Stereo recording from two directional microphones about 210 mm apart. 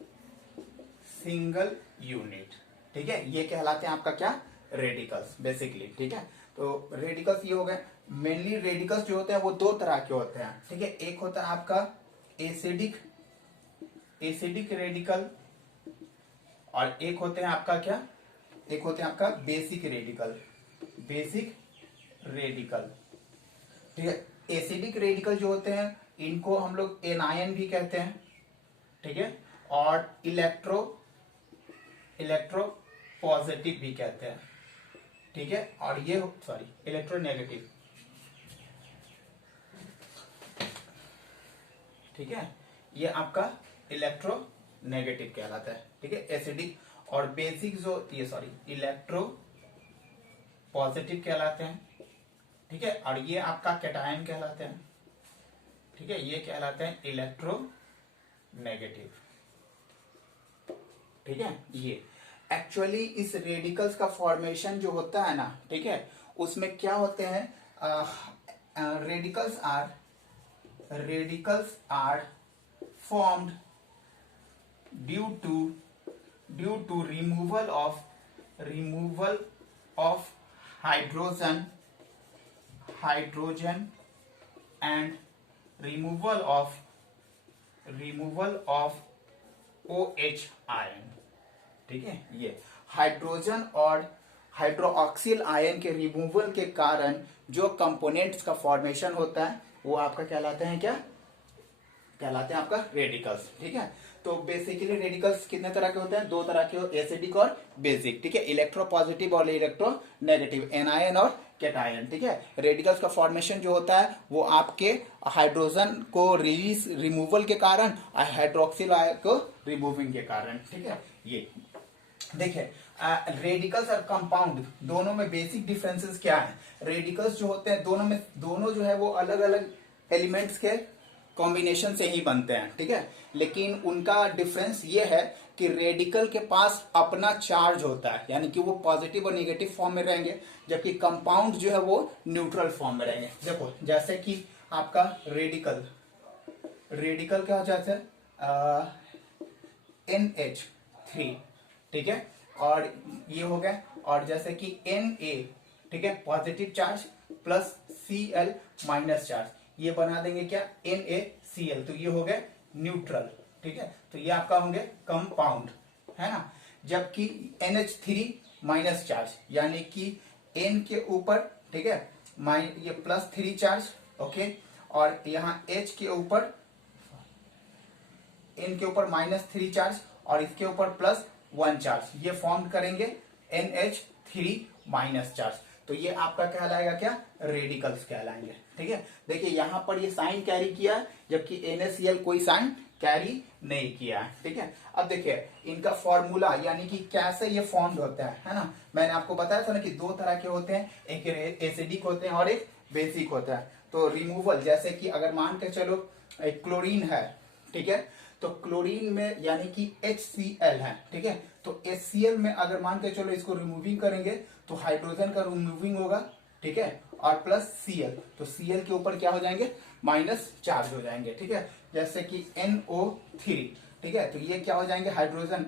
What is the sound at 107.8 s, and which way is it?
Speech, 30° right (ahead or behind).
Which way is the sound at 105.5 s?
25° right (ahead or behind).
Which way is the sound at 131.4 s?
30° right (ahead or behind).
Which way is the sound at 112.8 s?
30° right (ahead or behind).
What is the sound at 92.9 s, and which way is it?
Speech, 10° right (ahead or behind).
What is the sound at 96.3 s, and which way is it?
Speech, 20° right (ahead or behind).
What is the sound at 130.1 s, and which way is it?
Speech, 15° right (ahead or behind).